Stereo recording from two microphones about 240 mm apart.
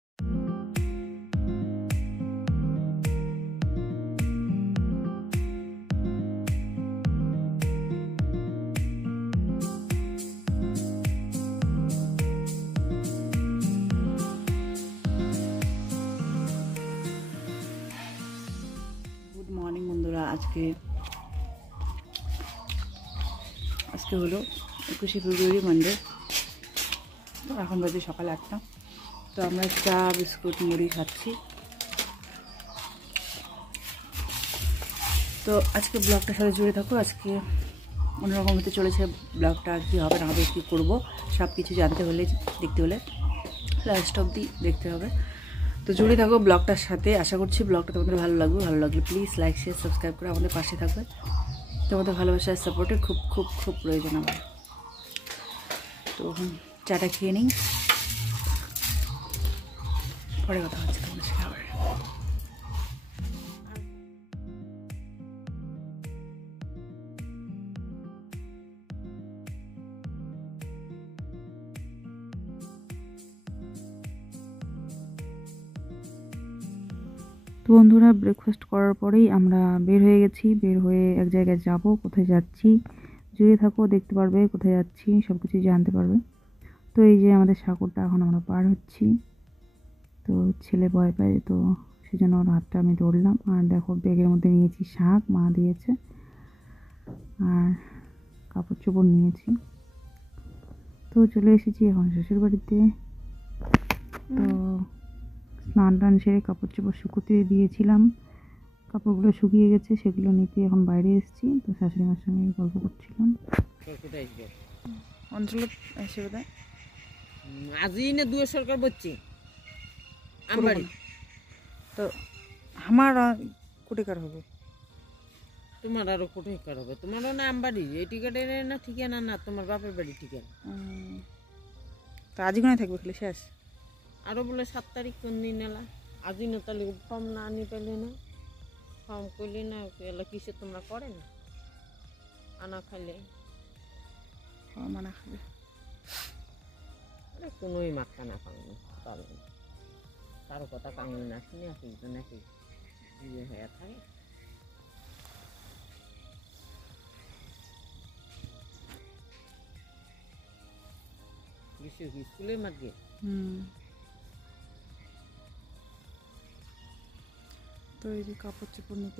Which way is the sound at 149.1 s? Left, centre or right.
Left.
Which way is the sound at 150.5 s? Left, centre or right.
Left.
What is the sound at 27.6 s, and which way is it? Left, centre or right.
Speech, centre.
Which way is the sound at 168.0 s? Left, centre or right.
Centre.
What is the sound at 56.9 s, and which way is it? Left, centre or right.
Speech, centre.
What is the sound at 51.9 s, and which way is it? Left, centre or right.
Speech, centre.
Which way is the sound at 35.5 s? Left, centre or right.
Centre.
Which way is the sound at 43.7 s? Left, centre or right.
Centre.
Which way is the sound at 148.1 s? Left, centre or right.
Left.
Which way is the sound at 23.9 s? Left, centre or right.
Centre.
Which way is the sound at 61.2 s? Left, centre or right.
Centre.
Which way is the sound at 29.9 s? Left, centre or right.
Centre.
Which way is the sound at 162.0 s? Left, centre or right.
Left.